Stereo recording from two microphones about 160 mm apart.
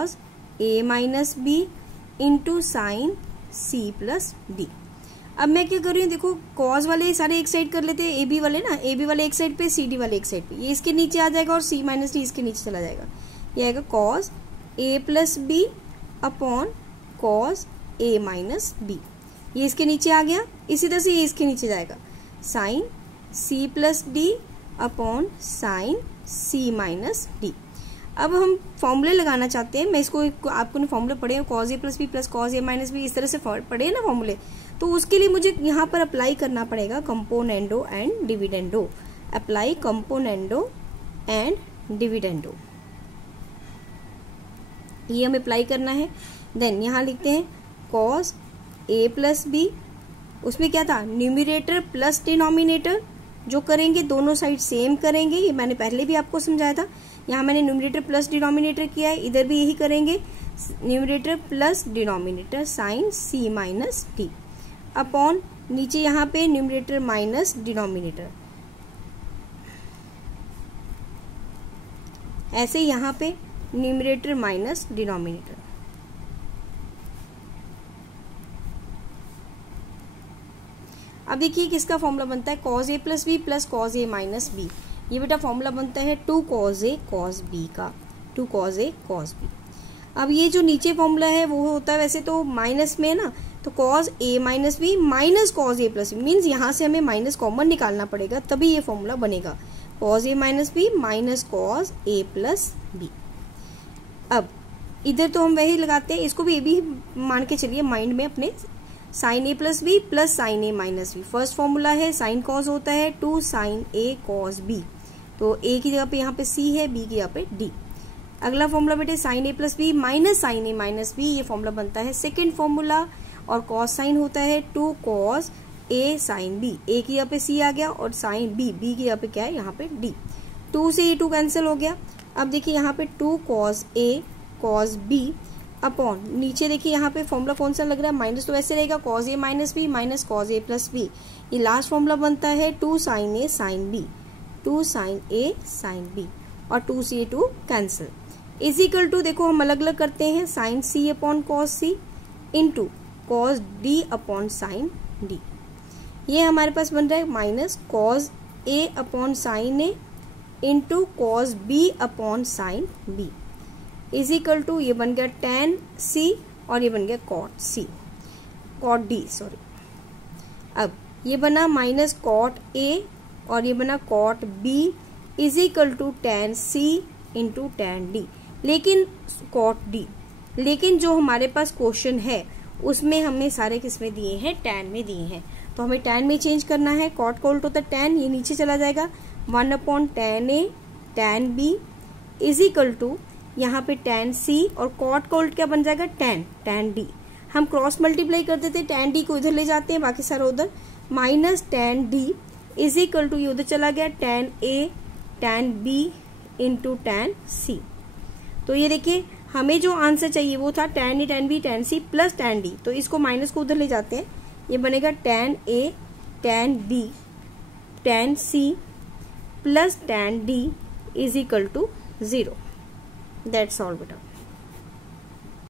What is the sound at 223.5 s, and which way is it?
A woman's voice, 15° right (ahead or behind).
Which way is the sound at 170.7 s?
20° right (ahead or behind).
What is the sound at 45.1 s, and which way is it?
A woman's voice, 20° right (ahead or behind).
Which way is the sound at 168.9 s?
20° right (ahead or behind).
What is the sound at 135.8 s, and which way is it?
A woman's voice, 20° right (ahead or behind).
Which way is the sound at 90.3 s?
25° right (ahead or behind).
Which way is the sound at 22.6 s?
20° right (ahead or behind).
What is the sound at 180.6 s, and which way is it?
A woman's voice, 20° right (ahead or behind).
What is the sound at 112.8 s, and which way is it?
A woman's voice, 20° right (ahead or behind).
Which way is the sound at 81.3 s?
20° right (ahead or behind).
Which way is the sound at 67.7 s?
20° right (ahead or behind).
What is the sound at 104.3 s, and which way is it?
Speech, 20° right (ahead or behind).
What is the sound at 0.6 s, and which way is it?
A woman's voice, 20° right (ahead or behind).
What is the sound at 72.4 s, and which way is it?
A woman's voice, 25° right (ahead or behind).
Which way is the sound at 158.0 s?
20° right (ahead or behind).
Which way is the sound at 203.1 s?
15° right (ahead or behind).